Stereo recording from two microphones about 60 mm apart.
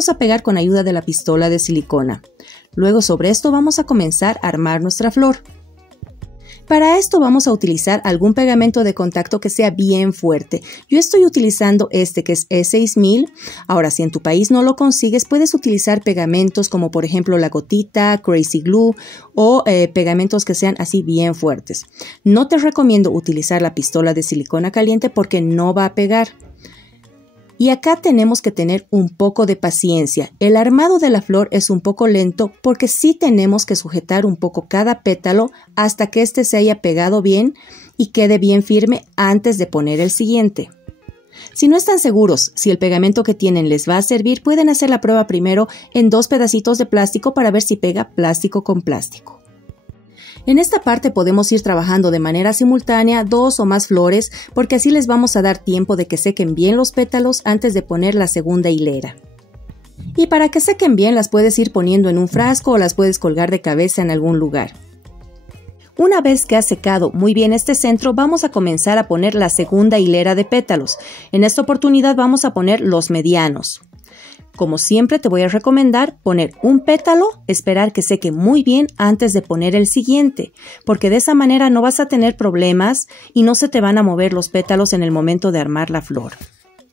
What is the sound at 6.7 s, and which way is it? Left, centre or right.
Speech, left.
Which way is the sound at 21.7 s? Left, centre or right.
Left.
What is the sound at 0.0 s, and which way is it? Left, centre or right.
Speech, left.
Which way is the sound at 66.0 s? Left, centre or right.
Left.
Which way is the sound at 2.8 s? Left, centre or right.
Left.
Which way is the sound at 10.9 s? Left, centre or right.
Left.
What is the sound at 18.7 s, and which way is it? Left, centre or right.
Speech, left.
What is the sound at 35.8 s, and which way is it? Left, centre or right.
Speech, left.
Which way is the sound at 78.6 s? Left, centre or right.
Left.